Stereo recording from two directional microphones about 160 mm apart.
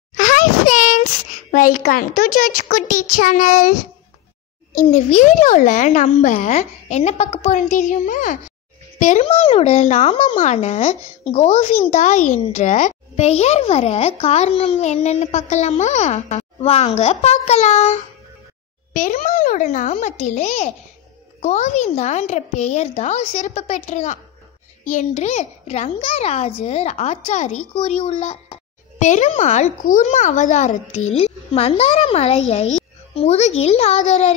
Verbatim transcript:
Hi friends, welcome to Jochkutti channel. இந்த வீடியோல நம்ம என்ன பார்க்க போறோம் தெரியுமா? பெருமாளோட நாமமான கோவிந்தா என்ற பெயர் வர காரணம் என்னன்னு பார்க்கலாமா? வாங்க பார்க்கலாம். பெருமாளோட நாமத்திலே கோவிந்தான்ற பெயர் தான் சிறப்பு பெற்றதான் என்று ரங்கராஜர் ஆச்சாரி கூறியுள்ளார். பெருமாள் கூர்ம அவதாரத்தில் மந்தார மலையை முதுகில் ஆதரர்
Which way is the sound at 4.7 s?
50° left (ahead or behind).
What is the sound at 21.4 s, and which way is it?
Speech, 45° left (ahead or behind).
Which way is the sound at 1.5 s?
55° left (ahead or behind).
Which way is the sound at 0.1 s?
55° left (ahead or behind).